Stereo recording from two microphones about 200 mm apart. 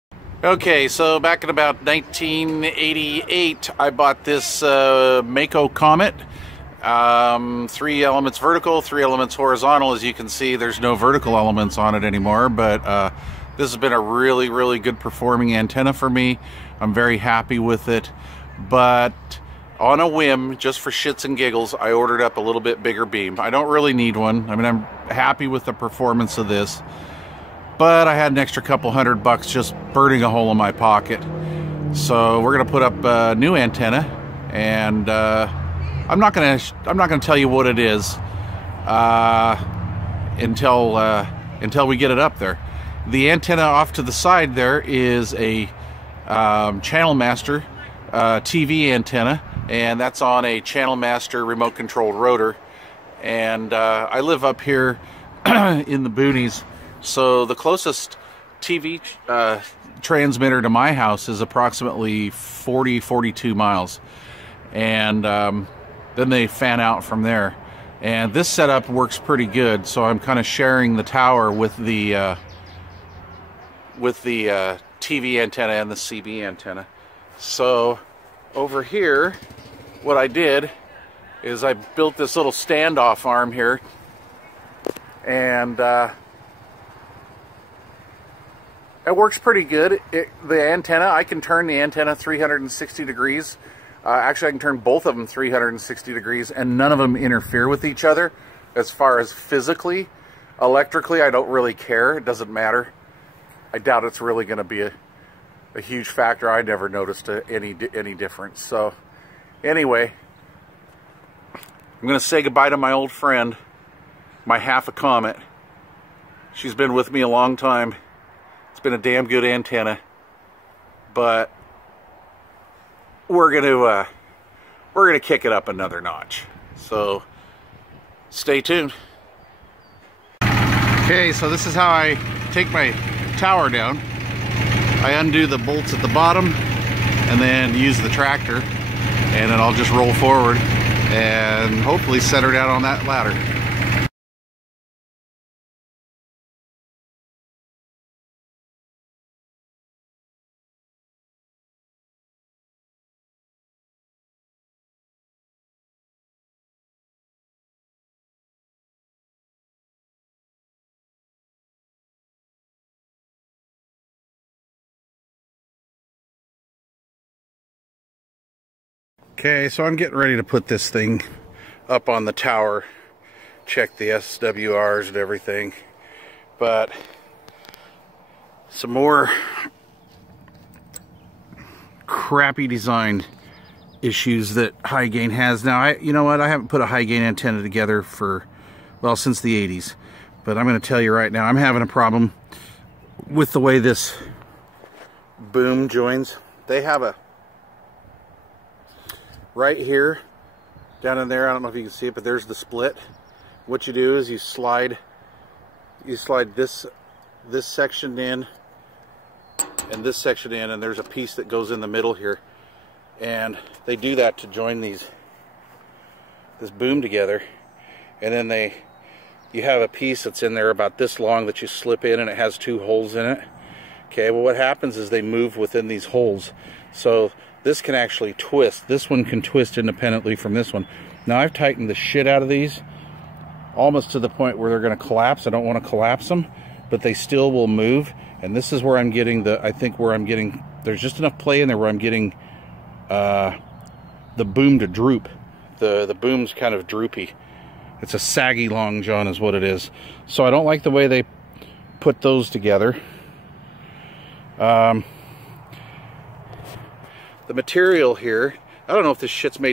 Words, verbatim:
Okay, so back in about nineteen eighty-eight, I bought this uh, Mako Comet. Um, three elements vertical, three elements horizontal. As you can see, there's no vertical elements on it anymore, but uh, this has been a really, really good performing antenna for me. I'm very happy with it, but on a whim, just for shits and giggles, I ordered up a little bit bigger beam. I don't really need one. I mean, I'm happy with the performance of this, but I had an extra couple hundred bucks just burning a hole in my pocket. So we're gonna put up a new antenna, and uh, I'm not gonna I'm not gonna tell you what it is uh, until uh, until we get it up there. The antenna off to the side there is a um, Channel Master uh, T V antenna, and that's on a Channel Master remote controlled rotor. And uh, I live up here in the boonies, so the closest T V uh, transmitter to my house is approximately forty, forty-two miles, and um, then they fan out from there. And this setup works pretty good, so I'm kind of sharing the tower with the uh, with the uh, T V antenna and the C B antenna. So over here, what I did is I built this little standoff arm here, and uh, it works pretty good. It, the antenna, I can turn the antenna three hundred sixty degrees. Uh, actually, I can turn both of them three hundred sixty degrees, and none of them interfere with each other. As far as physically, electrically, I don't really care. It doesn't matter. I doubt it's really going to be a, a huge factor. I never noticed a, any any difference. So, anyway, I'm going to say goodbye to my old friend, my half a Comet. She's been with me a long time. It's been a damn good antenna, but we're going to uh, we're going to kick it up another notch. So, stay tuned. Okay, so this is how I take my tower down. I undo the bolts at the bottom and then use the tractor, and then I'll just roll forward and hopefully set her down on that ladder. Okay, so I'm getting ready to put this thing up on the tower, check the S W Rs and everything, but some more crappy design issues that Hy-Gain has. Now, I, you know what, I haven't put a Hy-Gain antenna together for, well, since the eighties, but I'm going to tell you right now, I'm having a problem with the way this boom joins. They have a right here, down in there, I don't know if you can see it, but there's the split. What you do is you slide, you slide this, this section in, and this section in, and there's a piece that goes in the middle here. And they do that to join these, this boom together. And then they, you have a piece that's in there about this long that you slip in, and it has two holes in it. Okay, well what happens is they move within these holes. So this can actually twist. This one can twist independently from this one. Now I've tightened the shit out of these almost to the point where they're going to collapse. I don't want to collapse them, but they still will move. And this is where I'm getting the, I think where I'm getting, there's just enough play in there where I'm getting uh, the boom to droop. The, the boom's kind of droopy. It's a saggy long john is what it is. So I don't like the way they put those together. Um... The material here, I don't know if this shit's made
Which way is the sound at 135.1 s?
Centre (ahead or behind).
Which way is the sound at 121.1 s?
10° left (ahead or behind).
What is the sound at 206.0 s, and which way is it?
Speech, 10° right (ahead or behind).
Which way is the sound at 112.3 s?
10° left (ahead or behind).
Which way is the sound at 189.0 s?
Centre (ahead or behind).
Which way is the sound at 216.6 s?
10° right (ahead or behind).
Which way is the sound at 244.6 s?
10° right (ahead or behind).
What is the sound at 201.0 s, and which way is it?
Speech, 15° right (ahead or behind).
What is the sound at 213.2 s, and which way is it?
Speech, 25° right (ahead or behind).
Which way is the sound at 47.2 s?
Centre (ahead or behind).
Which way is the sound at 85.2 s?
10° left (ahead or behind).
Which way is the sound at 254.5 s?
5° right (ahead or behind).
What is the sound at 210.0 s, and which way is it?
Speech, 25° right (ahead or behind).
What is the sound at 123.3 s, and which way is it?
Speech, 15° left (ahead or behind).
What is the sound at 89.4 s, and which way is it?
Speech, 10° left (ahead or behind).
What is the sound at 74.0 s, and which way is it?
Speech, centre (ahead or behind).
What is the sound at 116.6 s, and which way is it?
Speech, 10° left (ahead or behind).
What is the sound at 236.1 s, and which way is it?
Speech, 10° right (ahead or behind).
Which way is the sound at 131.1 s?
5° left (ahead or behind).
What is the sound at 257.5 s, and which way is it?
Speech, centre (ahead or behind).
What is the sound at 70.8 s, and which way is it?
Speech, centre (ahead or behind).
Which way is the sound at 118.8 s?
10° left (ahead or behind).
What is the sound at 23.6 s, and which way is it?
Speech, centre (ahead or behind).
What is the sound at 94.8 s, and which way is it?
Speech, 20° left (ahead or behind).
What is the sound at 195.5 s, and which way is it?
Speech, 15° right (ahead or behind).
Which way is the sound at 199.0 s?
15° right (ahead or behind).